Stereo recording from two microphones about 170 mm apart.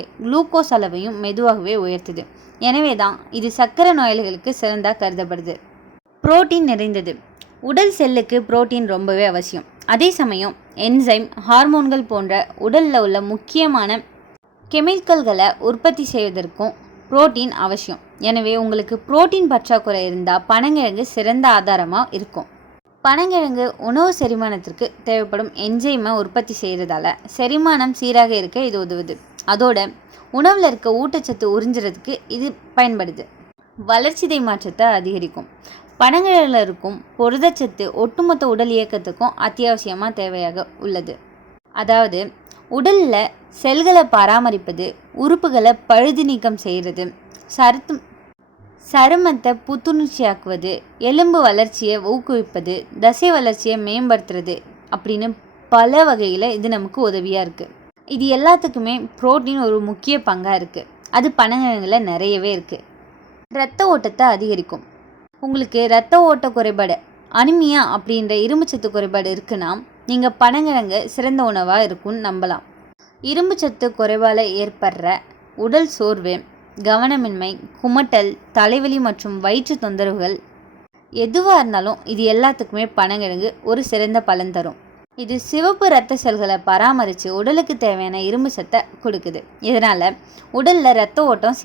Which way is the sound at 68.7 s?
25° right (ahead or behind).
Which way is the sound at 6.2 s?
50° right (ahead or behind).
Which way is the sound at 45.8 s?
30° right (ahead or behind).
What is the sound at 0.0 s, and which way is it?
A woman's voice, 30° right (ahead or behind).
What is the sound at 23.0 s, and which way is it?
A woman's voice, 25° right (ahead or behind).